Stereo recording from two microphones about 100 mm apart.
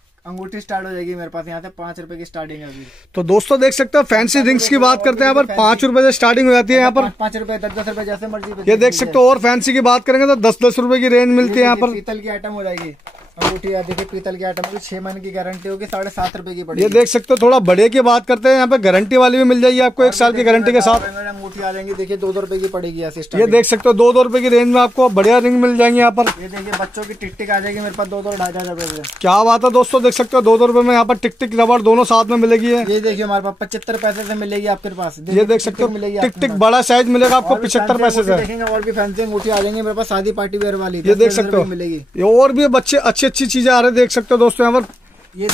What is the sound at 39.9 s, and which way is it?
Speech, 85° right.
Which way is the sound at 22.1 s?
45° right (ahead or behind).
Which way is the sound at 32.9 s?
90° right.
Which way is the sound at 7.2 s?
80° right.